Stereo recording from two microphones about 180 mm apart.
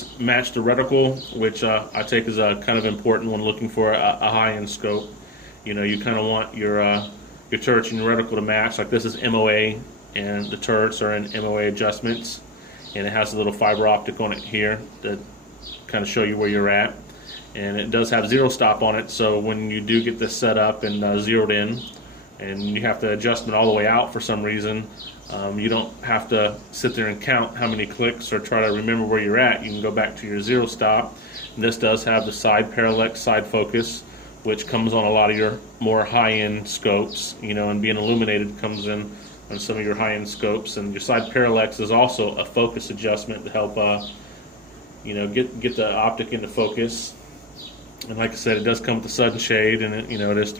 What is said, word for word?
match the reticle, which uh, I take as a kind of important when looking for a, a high-end scope. You know, you kind of want your uh, your turrets and your reticle to match. Like this is M O A, and the turrets are in M O A adjustments, and it has a little fiber optic on it here that kind of show you where you're at. And it does have zero stop on it, so when you do get this set up and uh, zeroed in, and you have to adjust it all the way out for some reason, um, you don't have to sit there and count how many clicks or try to remember where you're at. You can go back to your zero stop. And this does have the side parallax side focus, which comes on a lot of your more high-end scopes, you know, and being illuminated comes in on some of your high-end scopes. And your side parallax is also a focus adjustment to help, uh, you know, get get the optic into focus. And like I said, it does come with the sun shade, and it, you know, it is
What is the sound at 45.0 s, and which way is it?
Speech, 65° left (ahead or behind).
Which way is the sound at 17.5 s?
60° left (ahead or behind).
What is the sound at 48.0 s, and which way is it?
Speech, 65° left (ahead or behind).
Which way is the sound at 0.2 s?
60° left (ahead or behind).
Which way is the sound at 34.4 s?
60° left (ahead or behind).